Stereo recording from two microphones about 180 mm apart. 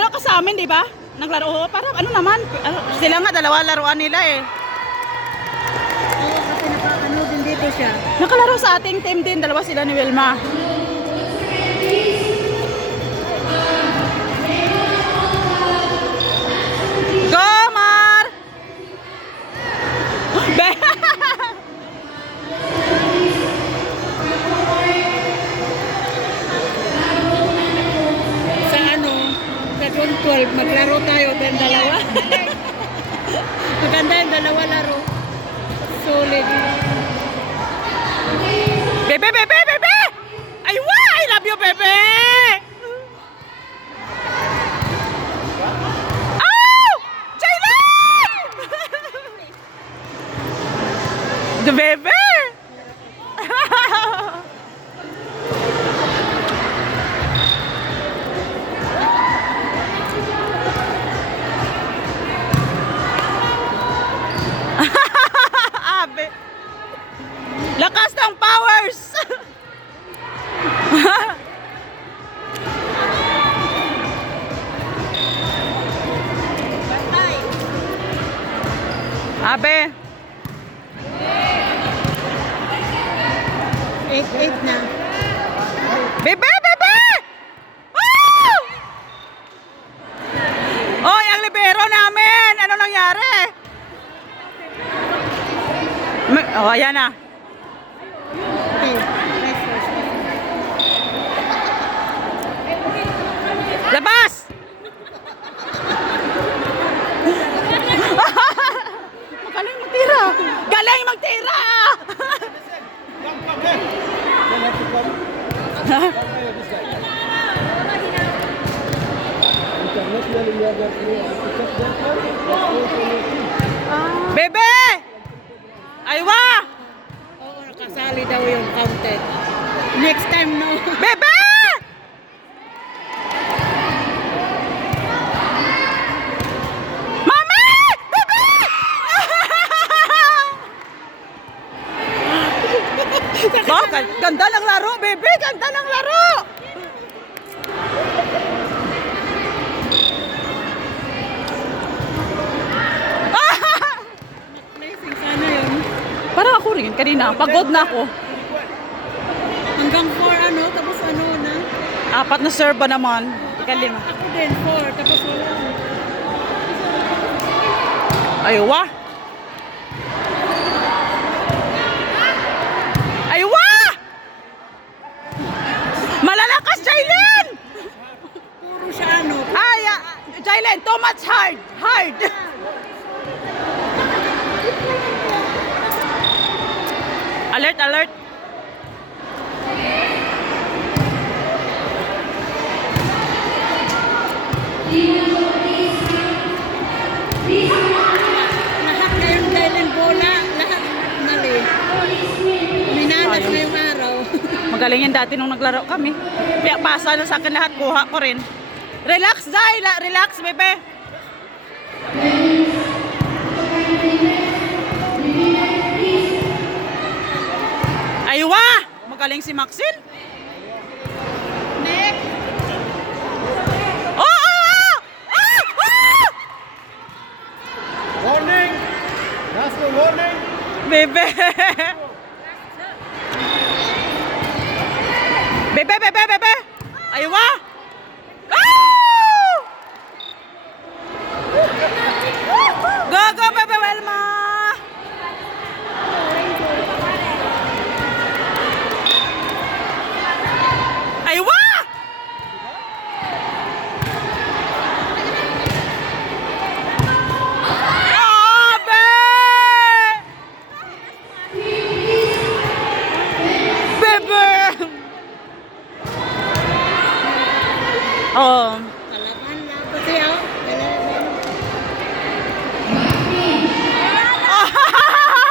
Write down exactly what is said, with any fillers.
Ano ka sa amin, di ba? Naglaro ko. Parang ano naman, sila nga dalawa laruan nila eh. Oo, kasi naka-ano din dito siya. Nakalaro sa ating team din, dalawa sila ni Wilma. Go, Mar! Sa ano, sa June twelve, maglaro tayo din dalawa. Maganda yung dalawa laro. Solid. Bebe, bebe, bebe! Ay, wow! I love you, bebe! Oh! Jaylan! The bebe! Lakas ng powers! Abe! eight eight na. Bebe! Bebe! Oh! Oy, ang libero namin! Ano nangyari? Oh, ayan na. Labas! Magaling magtira! Galing magtira! Bebe! Aywa! Oo, nakasali daw yung counted. Next time, no. Bebe! Oh, ganda ng laro, bebe! Ganda ng laro! Blessing sana yun. Parang ako rin, kanina. Pagod na ako. Hanggang four ano, tapos ano na? Apat na serve ba naman? Ikalima. Ako din, four, tapos wala. Aywa! Aywa! Malalakas, Jaylen! Puro siya ano? Ay, uh, Jaylen, too much hard. Hard. Alert, alert. Lahat kayong Jaylen bola, lahat mali. Minalas na yung araw. Magaling yan dati nung naglaro kami. Pasa na sa akin lahat, kuha ko rin. Relax, Jay! Relax, bebe! Aywa! Magaling si Maxine. Next! Oh! Oh! Oh! Oh! Warning! That's the warning! Bebe! Bebe, bebe, bebe! Aywa! Oh! Go, go, bebe, Wilma! Aywa! Oh.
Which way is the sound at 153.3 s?
10° left (ahead or behind).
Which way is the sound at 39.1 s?
5° left (ahead or behind).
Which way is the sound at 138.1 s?
15° right (ahead or behind).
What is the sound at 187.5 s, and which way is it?
Speech, 10° left (ahead or behind).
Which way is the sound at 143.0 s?
55° left (ahead or behind).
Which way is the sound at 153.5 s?
25° left (ahead or behind).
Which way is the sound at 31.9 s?
40° left (ahead or behind).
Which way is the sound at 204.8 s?
25° left (ahead or behind).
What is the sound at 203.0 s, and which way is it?
Music, 80° left.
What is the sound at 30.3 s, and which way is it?
A woman's voice, 60° left (ahead or behind).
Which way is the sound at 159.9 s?
90° left.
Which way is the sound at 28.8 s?
60° left (ahead or behind).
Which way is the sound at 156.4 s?
25° left (ahead or behind).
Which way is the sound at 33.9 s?
70° left (ahead or behind).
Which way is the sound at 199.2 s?
70° left (ahead or behind).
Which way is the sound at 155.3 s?
90° left.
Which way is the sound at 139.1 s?
5° left (ahead or behind).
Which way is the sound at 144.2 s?
15° left (ahead or behind).